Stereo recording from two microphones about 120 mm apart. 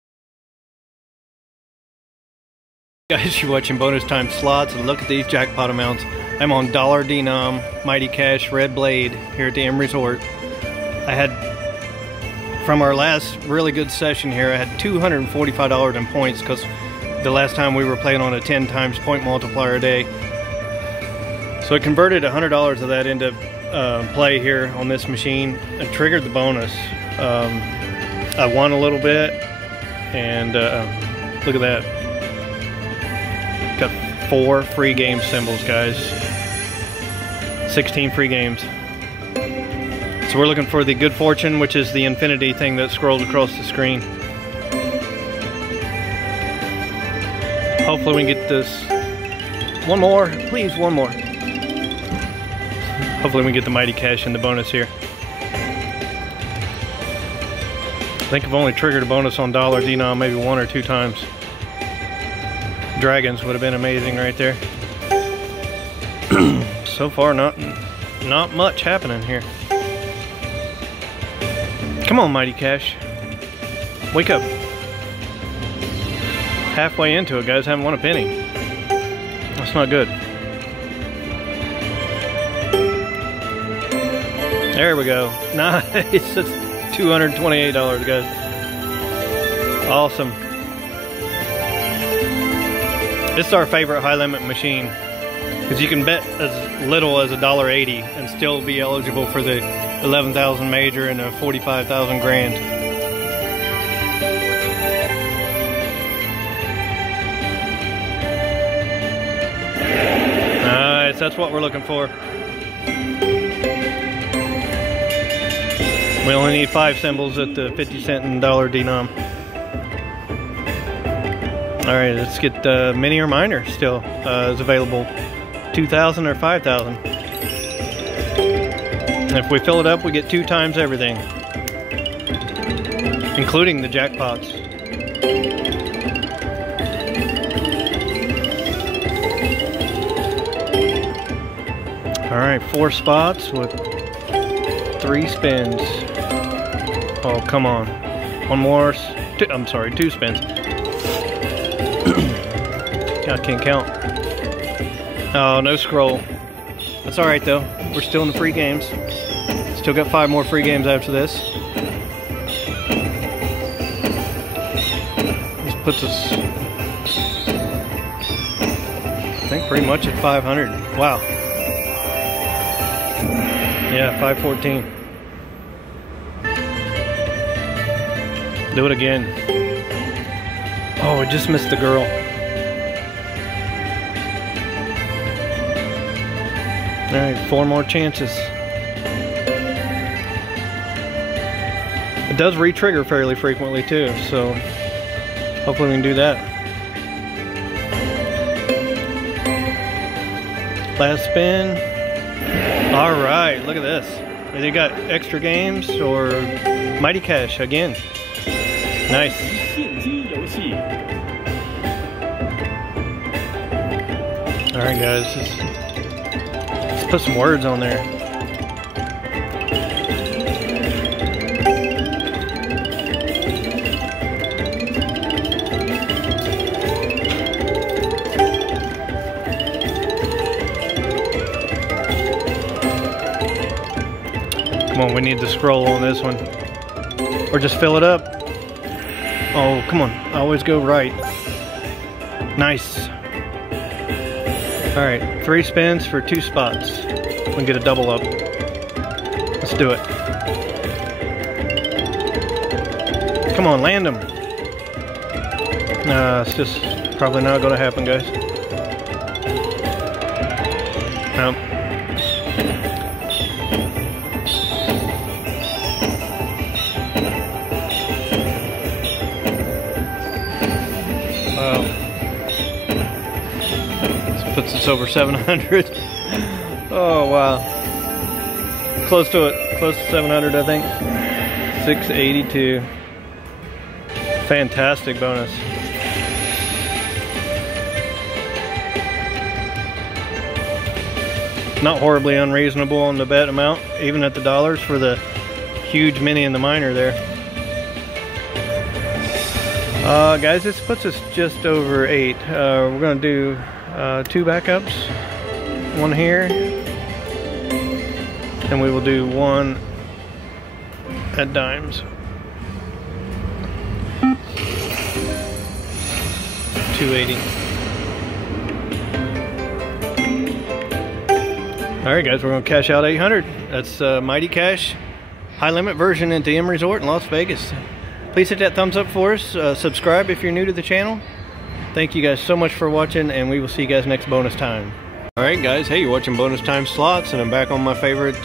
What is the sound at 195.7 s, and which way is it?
Speech, 5° left (ahead or behind).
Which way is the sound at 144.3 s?
20° right (ahead or behind).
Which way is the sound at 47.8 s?
5° right (ahead or behind).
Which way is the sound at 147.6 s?
5° right (ahead or behind).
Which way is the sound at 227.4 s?
25° right (ahead or behind).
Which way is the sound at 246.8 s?
20° right (ahead or behind).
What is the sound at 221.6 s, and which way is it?
Music, 60° right (ahead or behind).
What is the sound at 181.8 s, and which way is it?
Speech, 25° right (ahead or behind).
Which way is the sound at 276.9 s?
10° left (ahead or behind).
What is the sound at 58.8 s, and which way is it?
Speech, 20° right (ahead or behind).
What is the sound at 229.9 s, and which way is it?
Music, 20° right (ahead or behind).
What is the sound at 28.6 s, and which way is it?
Speech, 5° right (ahead or behind).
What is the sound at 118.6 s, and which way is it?
Speech, 10° right (ahead or behind).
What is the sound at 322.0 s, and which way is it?
Speech, 5° left (ahead or behind).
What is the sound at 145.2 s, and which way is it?
Speech, centre (ahead or behind).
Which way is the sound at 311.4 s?
5° left (ahead or behind).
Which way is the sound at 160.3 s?
20° right (ahead or behind).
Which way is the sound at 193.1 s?
5° right (ahead or behind).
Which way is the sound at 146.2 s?
15° right (ahead or behind).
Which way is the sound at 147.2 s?
15° right (ahead or behind).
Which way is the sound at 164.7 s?
15° left (ahead or behind).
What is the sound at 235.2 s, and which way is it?
Speech, 5° right (ahead or behind).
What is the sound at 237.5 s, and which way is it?
Speech, 15° left (ahead or behind).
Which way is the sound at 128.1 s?
20° right (ahead or behind).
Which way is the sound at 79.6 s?
Centre (ahead or behind).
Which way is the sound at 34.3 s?
5° left (ahead or behind).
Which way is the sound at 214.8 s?
20° right (ahead or behind).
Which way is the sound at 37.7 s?
Centre (ahead or behind).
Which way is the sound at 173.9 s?
5° right (ahead or behind).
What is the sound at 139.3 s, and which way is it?
Music, 20° left (ahead or behind).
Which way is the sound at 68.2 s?
10° right (ahead or behind).